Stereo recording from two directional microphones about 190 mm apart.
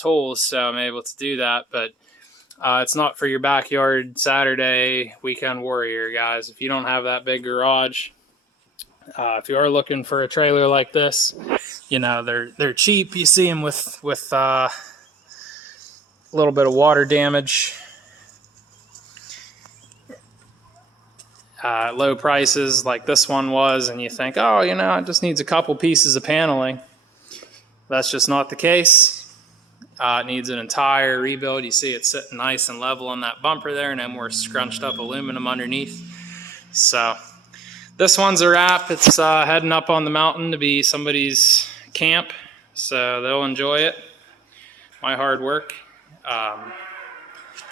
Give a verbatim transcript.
tools, so I'm able to do that. But uh, it's not for your backyard Saturday weekend warrior, guys. If you don't have that big garage, uh, if you are looking for a trailer like this, you know, they're they're cheap. You see them with with uh, a little bit of water damage. Uh, low prices like this one was, and you think, oh, you know, it just needs a couple pieces of paneling. That's just not the case. Uh, it needs an entire rebuild. You see it sitting nice and level on that bumper there, and then more scrunched up aluminum underneath. So this one's a wrap. It's uh, heading up on the mountain to be somebody's camp, so they'll enjoy it. My hard work. Um,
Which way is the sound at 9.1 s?
35° left (ahead or behind).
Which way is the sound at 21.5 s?
5° left (ahead or behind).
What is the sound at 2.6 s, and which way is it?
Speech, 15° left (ahead or behind).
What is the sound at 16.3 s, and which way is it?
Speech, 15° right (ahead or behind).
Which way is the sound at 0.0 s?
Centre (ahead or behind).